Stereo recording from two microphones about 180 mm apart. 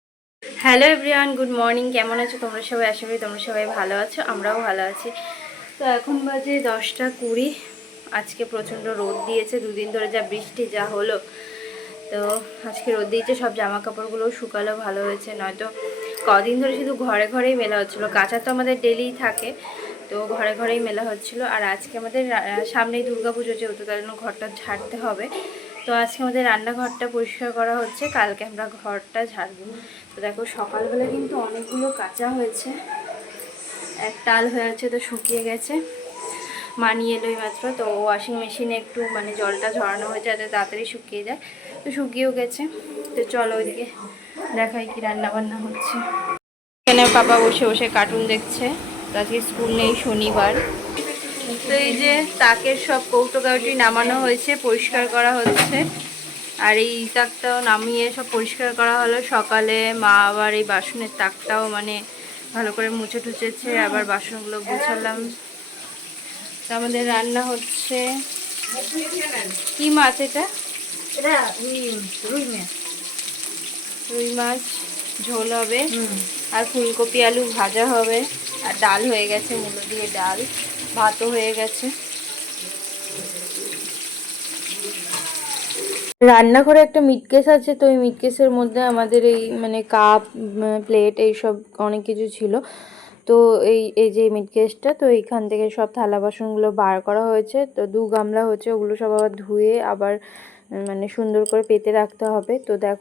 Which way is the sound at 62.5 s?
Centre (ahead or behind).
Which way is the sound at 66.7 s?
5° left (ahead or behind).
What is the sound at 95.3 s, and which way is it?
A woman's voice, 5° right (ahead or behind).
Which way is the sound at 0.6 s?
5° right (ahead or behind).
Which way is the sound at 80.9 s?
5° right (ahead or behind).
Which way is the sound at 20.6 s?
Centre (ahead or behind).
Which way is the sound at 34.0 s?
10° left (ahead or behind).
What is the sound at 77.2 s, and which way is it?
Speech, 5° right (ahead or behind).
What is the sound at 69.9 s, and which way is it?
Speech, 10° right (ahead or behind).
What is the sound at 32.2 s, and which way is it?
A woman's voice, 15° left (ahead or behind).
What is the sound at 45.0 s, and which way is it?
Speech, 5° right (ahead or behind).